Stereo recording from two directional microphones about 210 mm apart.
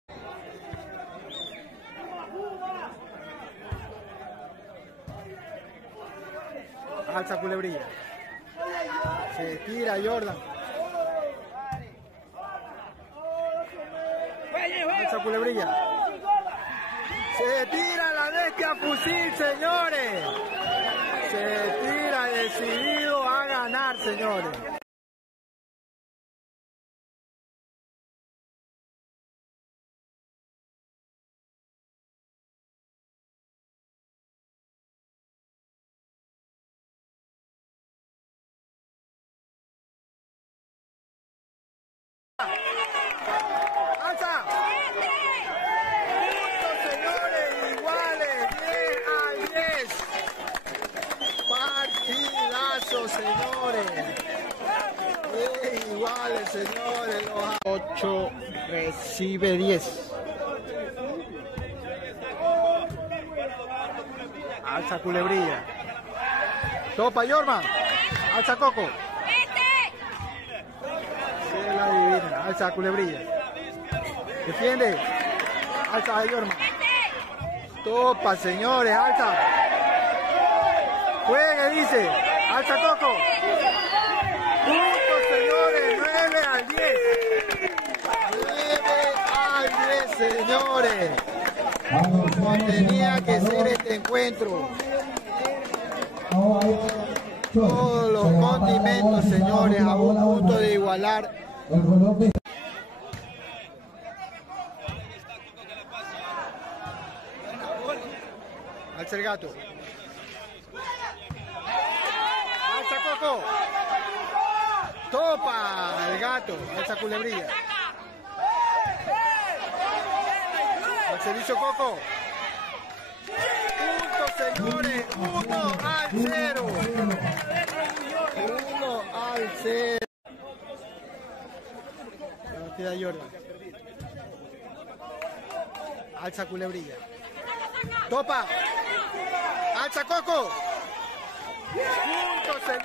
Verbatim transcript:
Alza Culebrilla. Se tira Jordan. Alza Culebrilla. Se tira la bestia fusil, señores. Se tira decidido a ganar, señores. ¡Alza! Puntos, señores, iguales, diez a diez. Partidazo, señores. diez iguales, señores. ocho recibe diez. Alza Culebrilla. Topa Jorman. Alza Coco. La divina, alza Culebrilla. Defiende. Alza a Jorman. Topa, señores, alza. Juegue, dice. Alza Coco. Puntos, señores. nueve al diez. nueve al diez, señores. Como tenía que ser este encuentro. Todos los condimentos, señores, a un punto de igualar. Alza el gato. Alza Coco. Topa el gato. Alza Culebrilla. Al servicio Coco. Punto, señores. Uno al cero. Uno al cero. Queda Jordan. Alza Culebrilla. Topa. Alza Coco. Punto,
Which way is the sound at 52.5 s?
Centre (ahead or behind).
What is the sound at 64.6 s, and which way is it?
Speech, 10° left (ahead or behind).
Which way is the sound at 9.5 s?
20° left (ahead or behind).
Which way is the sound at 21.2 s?
10° left (ahead or behind).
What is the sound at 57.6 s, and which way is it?
Speech, 30° left (ahead or behind).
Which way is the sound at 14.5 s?
50° left (ahead or behind).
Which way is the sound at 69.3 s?
40° left (ahead or behind).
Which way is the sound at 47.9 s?
15° left (ahead or behind).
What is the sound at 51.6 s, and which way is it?
Bird, centre (ahead or behind).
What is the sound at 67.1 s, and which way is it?
Speech, 20° left (ahead or behind).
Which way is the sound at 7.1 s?
10° left (ahead or behind).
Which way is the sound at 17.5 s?
15° left (ahead or behind).